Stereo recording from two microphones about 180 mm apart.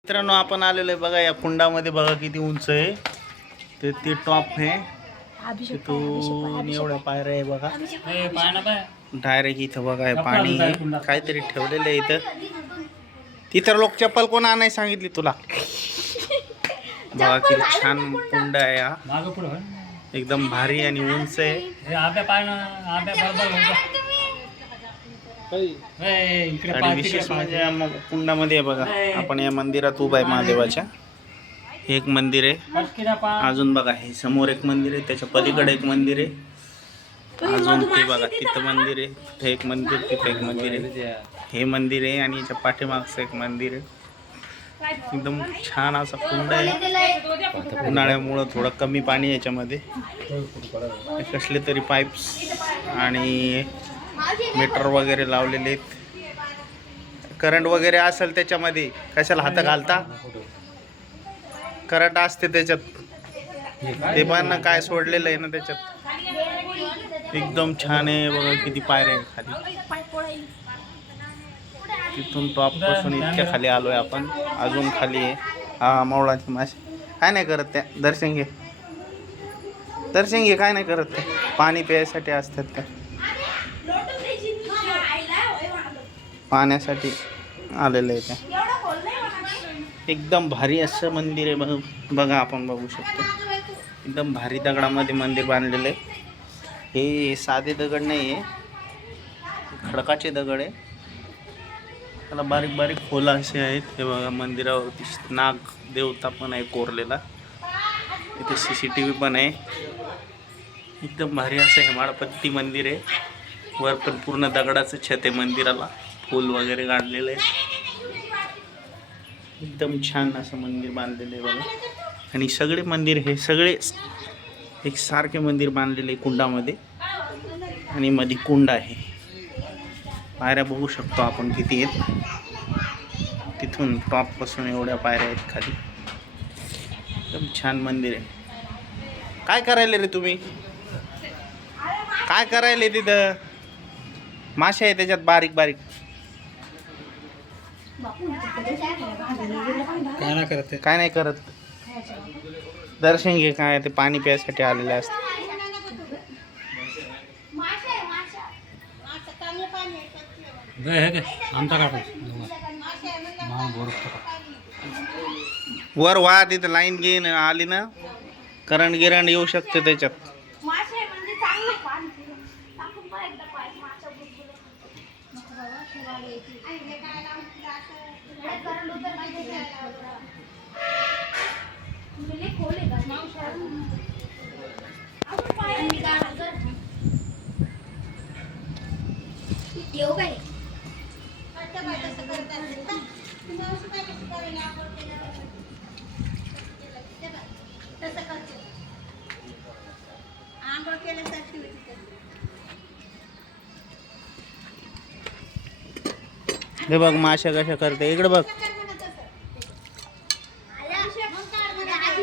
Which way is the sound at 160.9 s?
75° right (ahead or behind).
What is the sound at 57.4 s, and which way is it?
A man's voice, 10° right (ahead or behind).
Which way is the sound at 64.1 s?
15° right (ahead or behind).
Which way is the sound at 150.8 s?
20° right (ahead or behind).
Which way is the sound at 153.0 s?
30° right (ahead or behind).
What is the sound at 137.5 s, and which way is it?
A man's voice, 10° left (ahead or behind).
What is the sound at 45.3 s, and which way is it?
Speech, 5° left (ahead or behind).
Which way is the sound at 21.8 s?
10° right (ahead or behind).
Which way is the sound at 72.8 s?
5° right (ahead or behind).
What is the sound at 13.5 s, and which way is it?
Speech, 5° right (ahead or behind).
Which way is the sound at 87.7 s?
15° right (ahead or behind).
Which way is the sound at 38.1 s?
10° right (ahead or behind).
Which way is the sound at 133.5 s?
20° right (ahead or behind).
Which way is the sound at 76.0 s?
15° right (ahead or behind).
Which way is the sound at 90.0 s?
20° right (ahead or behind).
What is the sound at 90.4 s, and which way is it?
A man's voice, 30° right (ahead or behind).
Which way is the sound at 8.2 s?
55° right (ahead or behind).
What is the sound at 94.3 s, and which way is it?
A man's voice, centre (ahead or behind).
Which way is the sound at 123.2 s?
25° right (ahead or behind).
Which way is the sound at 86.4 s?
25° right (ahead or behind).